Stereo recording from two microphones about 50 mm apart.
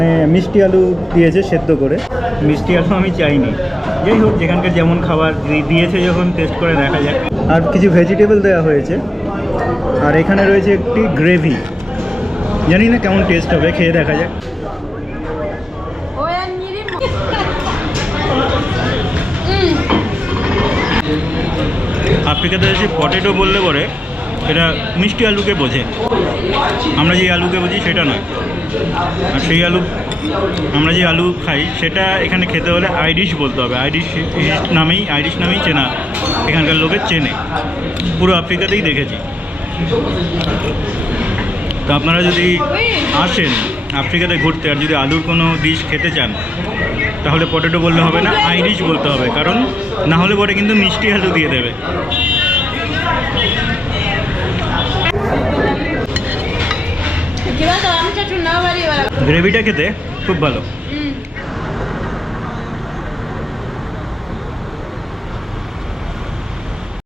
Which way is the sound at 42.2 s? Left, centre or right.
Right.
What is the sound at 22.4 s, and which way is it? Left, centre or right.
Speech, right.